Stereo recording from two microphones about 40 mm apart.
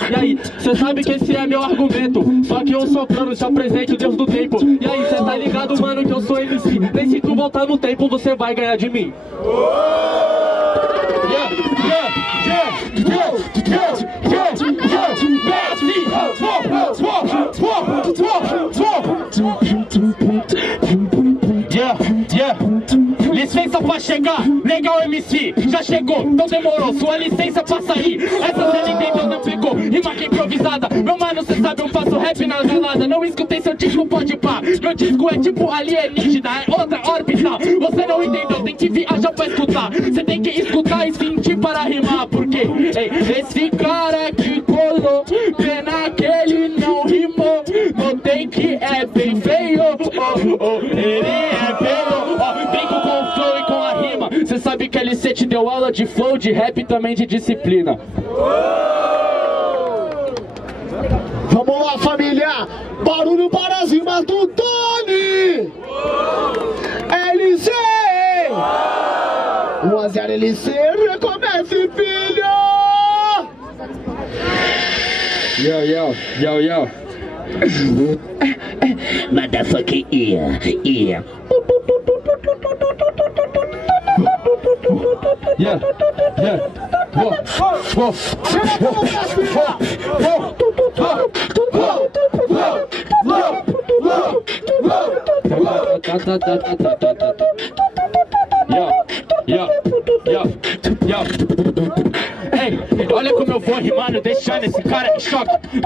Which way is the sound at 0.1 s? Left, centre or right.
Left.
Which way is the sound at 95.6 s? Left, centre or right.
Left.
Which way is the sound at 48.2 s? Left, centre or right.
Left.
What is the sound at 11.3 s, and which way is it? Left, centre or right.
Run, left.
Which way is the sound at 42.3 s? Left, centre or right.
Left.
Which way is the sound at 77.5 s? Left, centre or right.
Left.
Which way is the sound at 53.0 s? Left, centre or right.
Centre.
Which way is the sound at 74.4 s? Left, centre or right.
Left.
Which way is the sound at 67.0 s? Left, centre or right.
Right.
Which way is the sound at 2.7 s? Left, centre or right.
Left.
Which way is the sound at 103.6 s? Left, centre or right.
Left.